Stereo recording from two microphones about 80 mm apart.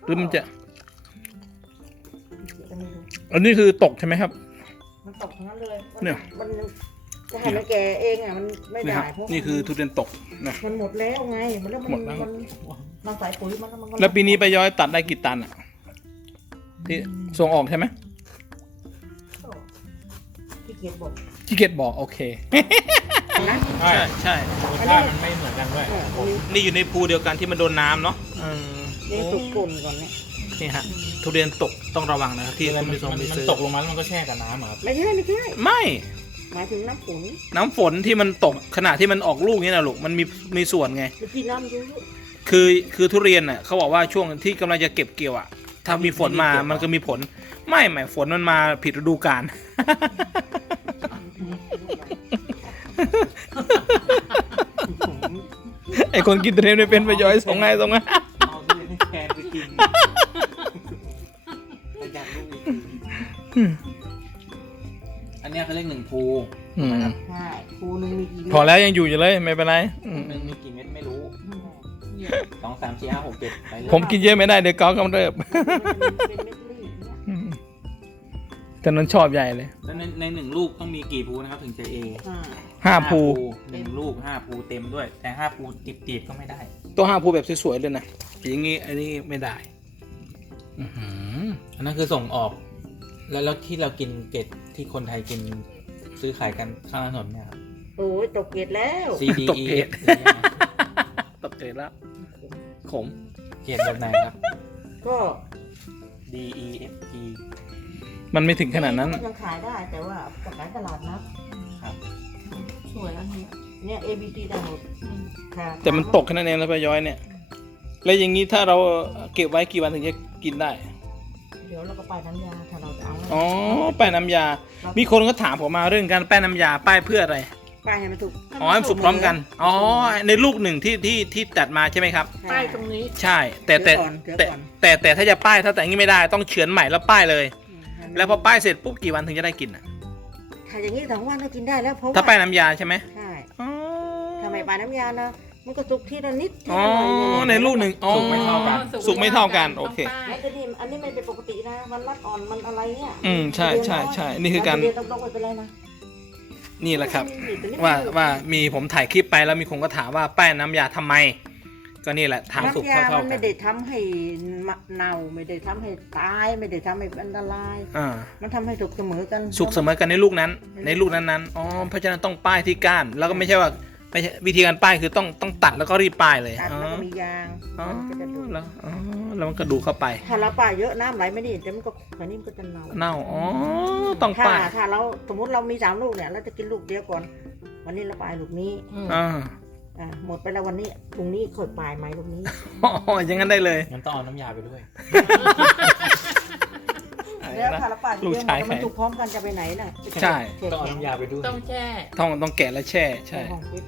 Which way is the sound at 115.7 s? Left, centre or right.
Centre.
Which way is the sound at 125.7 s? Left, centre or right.
Right.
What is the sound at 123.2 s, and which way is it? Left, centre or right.
Speech, centre.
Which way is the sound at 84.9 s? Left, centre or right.
Centre.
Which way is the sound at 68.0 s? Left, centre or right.
Centre.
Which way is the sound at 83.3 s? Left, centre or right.
Centre.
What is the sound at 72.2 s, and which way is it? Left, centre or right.
A man's voice, centre.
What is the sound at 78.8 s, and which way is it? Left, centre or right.
Speech, right.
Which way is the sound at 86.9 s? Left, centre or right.
Centre.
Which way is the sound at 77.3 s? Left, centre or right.
Centre.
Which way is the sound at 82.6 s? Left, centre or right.
Centre.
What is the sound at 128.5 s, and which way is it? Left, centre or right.
Speech, centre.